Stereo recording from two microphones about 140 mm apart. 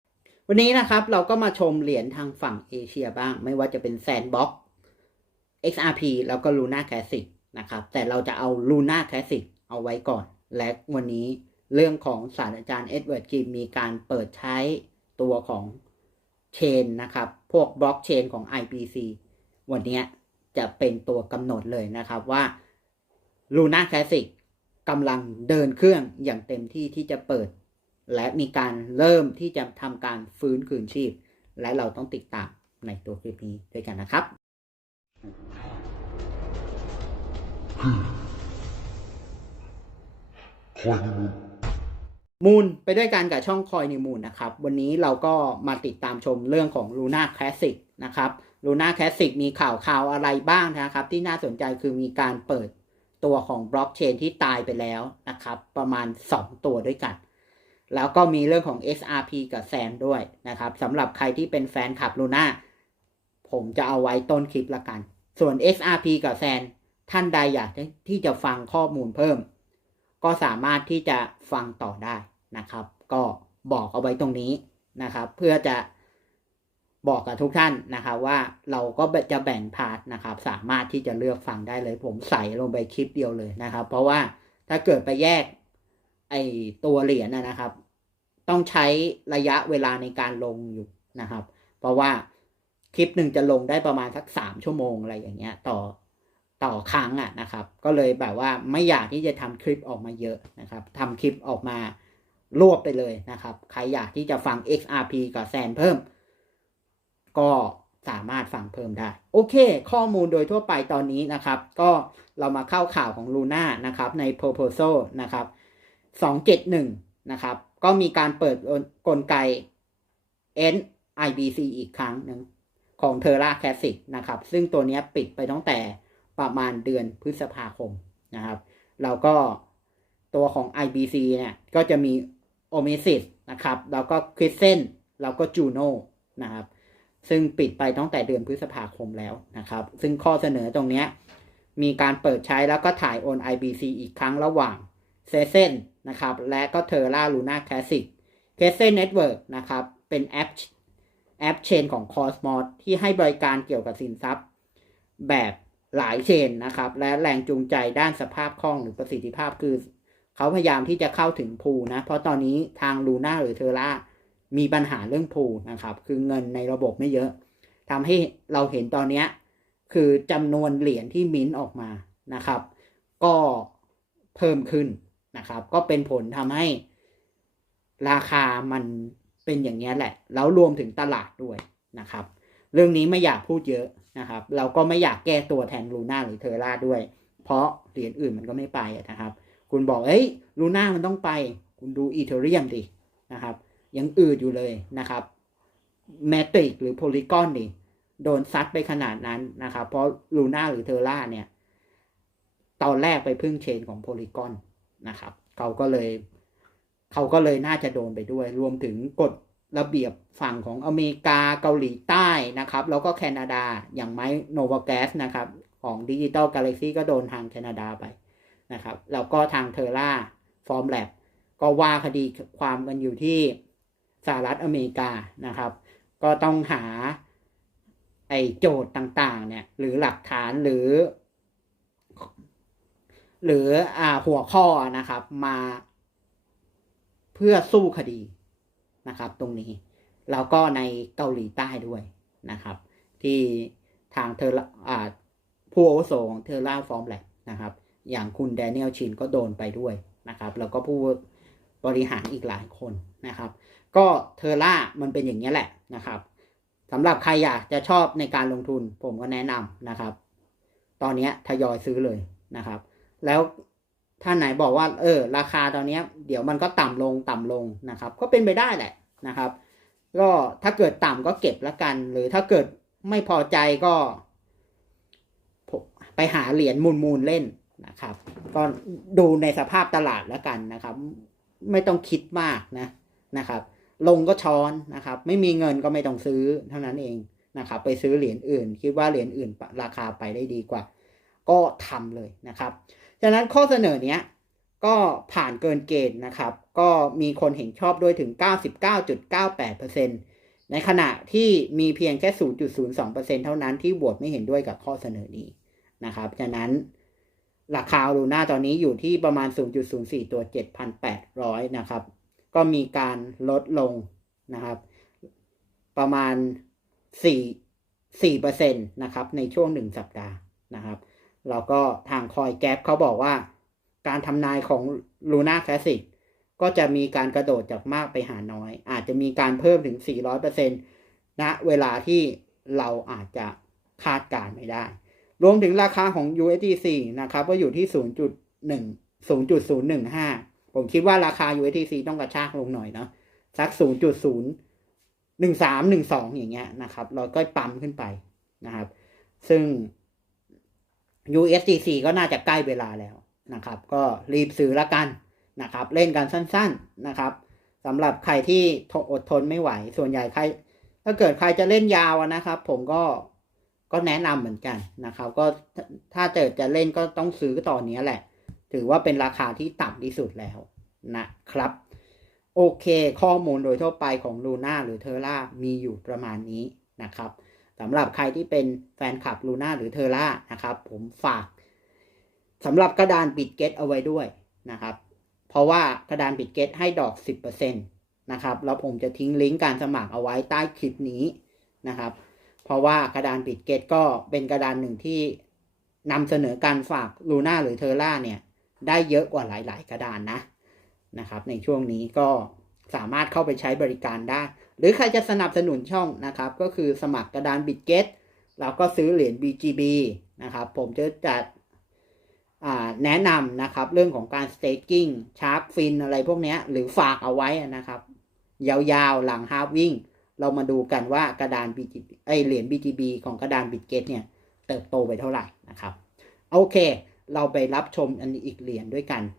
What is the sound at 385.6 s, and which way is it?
Speech, 10° left (ahead or behind).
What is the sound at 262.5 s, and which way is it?
Speech, 10° left (ahead or behind).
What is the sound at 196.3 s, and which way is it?
Speech, 10° left (ahead or behind).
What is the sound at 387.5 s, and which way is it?
Speech, 10° left (ahead or behind).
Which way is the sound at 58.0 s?
5° left (ahead or behind).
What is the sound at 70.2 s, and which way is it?
Speech, 10° left (ahead or behind).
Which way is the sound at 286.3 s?
5° left (ahead or behind).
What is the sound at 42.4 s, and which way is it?
Speech, 10° left (ahead or behind).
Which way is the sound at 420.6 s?
5° left (ahead or behind).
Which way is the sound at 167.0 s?
10° left (ahead or behind).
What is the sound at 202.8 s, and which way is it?
Speech, 10° left (ahead or behind).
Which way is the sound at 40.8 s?
Centre (ahead or behind).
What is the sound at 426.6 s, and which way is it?
Speech, 5° left (ahead or behind).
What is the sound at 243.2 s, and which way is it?
Speech, 10° left (ahead or behind).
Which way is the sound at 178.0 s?
10° left (ahead or behind).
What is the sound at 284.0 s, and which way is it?
Speech, 5° left (ahead or behind).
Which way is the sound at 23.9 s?
10° left (ahead or behind).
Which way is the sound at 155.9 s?
10° left (ahead or behind).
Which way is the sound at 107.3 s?
10° left (ahead or behind).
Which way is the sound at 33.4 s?
15° left (ahead or behind).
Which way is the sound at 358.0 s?
10° left (ahead or behind).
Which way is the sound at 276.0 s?
10° left (ahead or behind).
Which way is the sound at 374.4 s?
20° left (ahead or behind).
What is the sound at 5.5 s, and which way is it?
Speech, 10° left (ahead or behind).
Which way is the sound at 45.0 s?
10° left (ahead or behind).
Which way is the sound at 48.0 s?
10° left (ahead or behind).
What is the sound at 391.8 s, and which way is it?
Speech, 10° left (ahead or behind).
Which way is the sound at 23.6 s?
10° left (ahead or behind).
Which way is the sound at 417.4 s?
10° left (ahead or behind).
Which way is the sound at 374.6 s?
5° left (ahead or behind).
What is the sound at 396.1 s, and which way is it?
Speech, 5° left (ahead or behind).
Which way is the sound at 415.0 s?
10° left (ahead or behind).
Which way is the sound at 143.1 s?
10° left (ahead or behind).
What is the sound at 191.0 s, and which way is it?
Speech, 10° left (ahead or behind).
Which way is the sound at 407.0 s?
10° left (ahead or behind).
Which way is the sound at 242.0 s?
10° left (ahead or behind).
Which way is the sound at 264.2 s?
15° left (ahead or behind).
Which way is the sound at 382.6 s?
10° left (ahead or behind).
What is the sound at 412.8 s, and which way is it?
Speech, 10° left (ahead or behind).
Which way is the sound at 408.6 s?
15° left (ahead or behind).